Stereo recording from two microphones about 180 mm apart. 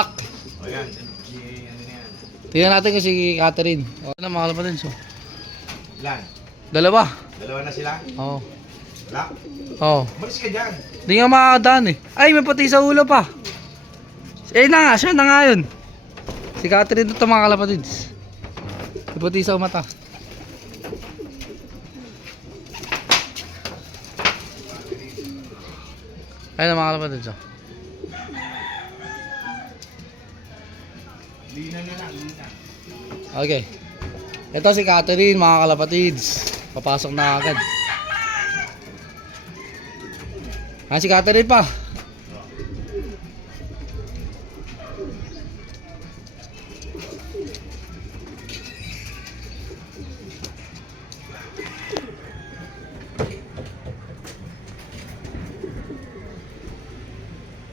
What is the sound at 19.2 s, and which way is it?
Speech, 35° right (ahead or behind).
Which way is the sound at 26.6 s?
20° right (ahead or behind).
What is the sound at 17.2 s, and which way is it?
Speech, 5° left (ahead or behind).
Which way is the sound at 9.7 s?
10° right (ahead or behind).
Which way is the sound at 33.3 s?
40° right (ahead or behind).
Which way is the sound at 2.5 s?
35° right (ahead or behind).